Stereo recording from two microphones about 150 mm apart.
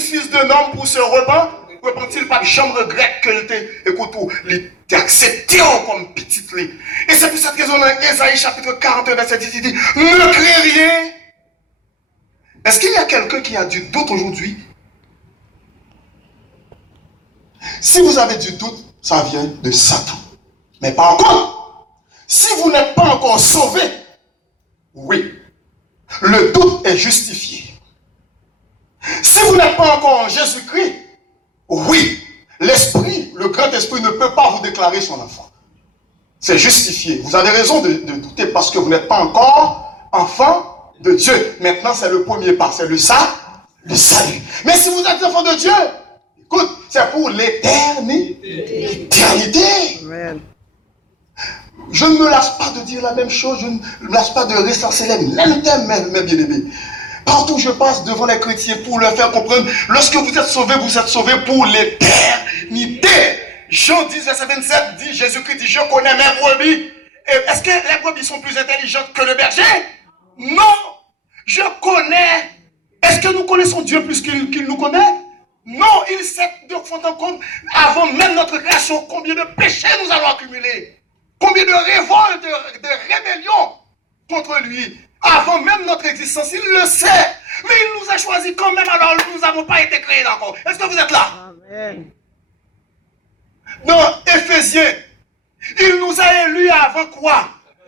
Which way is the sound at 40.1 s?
15° left (ahead or behind).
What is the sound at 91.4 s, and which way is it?
Speech, 20° left (ahead or behind).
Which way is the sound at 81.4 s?
45° left (ahead or behind).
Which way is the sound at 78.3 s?
45° left (ahead or behind).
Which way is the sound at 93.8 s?
45° left (ahead or behind).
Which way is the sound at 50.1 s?
5° left (ahead or behind).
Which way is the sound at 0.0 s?
50° left (ahead or behind).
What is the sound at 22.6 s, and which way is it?
A man's voice, 15° left (ahead or behind).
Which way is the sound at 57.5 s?
20° left (ahead or behind).